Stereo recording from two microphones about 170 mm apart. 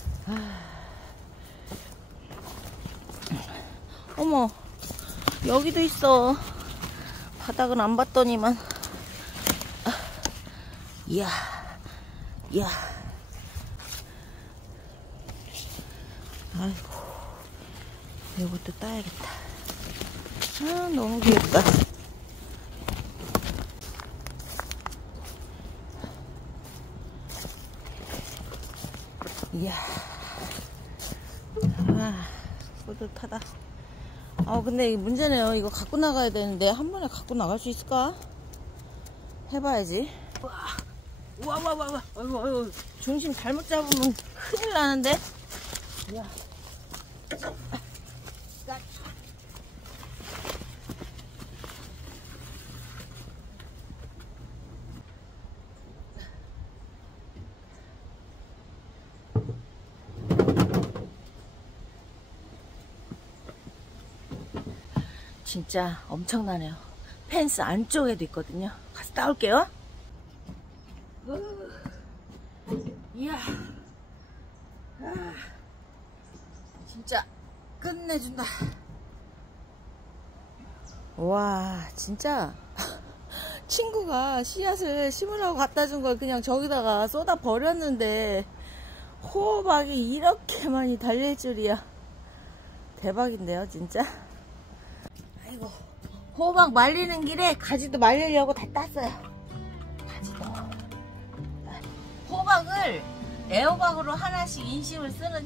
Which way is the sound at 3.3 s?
5° left (ahead or behind).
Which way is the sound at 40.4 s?
5° right (ahead or behind).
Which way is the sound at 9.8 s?
Centre (ahead or behind).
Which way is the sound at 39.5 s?
20° left (ahead or behind).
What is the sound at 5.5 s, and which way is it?
Speech, 10° right (ahead or behind).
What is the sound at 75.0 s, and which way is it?
Gasp, 15° right (ahead or behind).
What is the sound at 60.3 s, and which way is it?
Bird, 15° right (ahead or behind).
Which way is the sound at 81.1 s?
15° right (ahead or behind).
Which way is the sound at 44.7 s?
Centre (ahead or behind).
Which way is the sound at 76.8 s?
20° right (ahead or behind).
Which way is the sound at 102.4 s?
Centre (ahead or behind).